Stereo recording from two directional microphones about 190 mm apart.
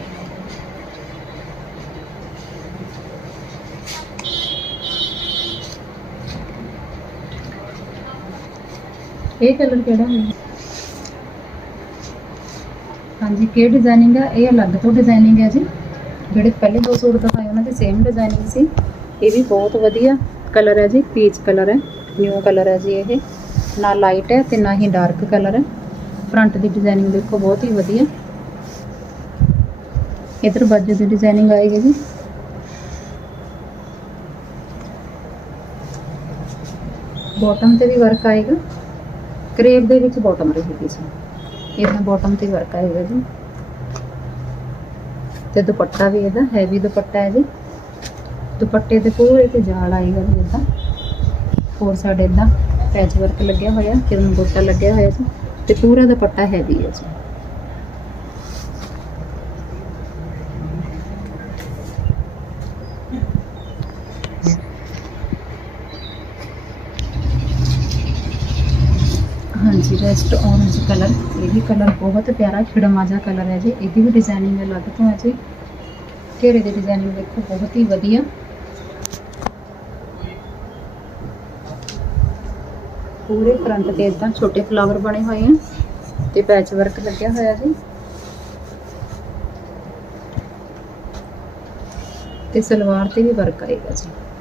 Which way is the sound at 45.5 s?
15° left (ahead or behind).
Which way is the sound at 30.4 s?
Centre (ahead or behind).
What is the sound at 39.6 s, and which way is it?
Speech, 5° left (ahead or behind).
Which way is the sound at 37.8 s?
15° left (ahead or behind).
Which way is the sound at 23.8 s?
5° left (ahead or behind).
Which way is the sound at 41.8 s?
5° left (ahead or behind).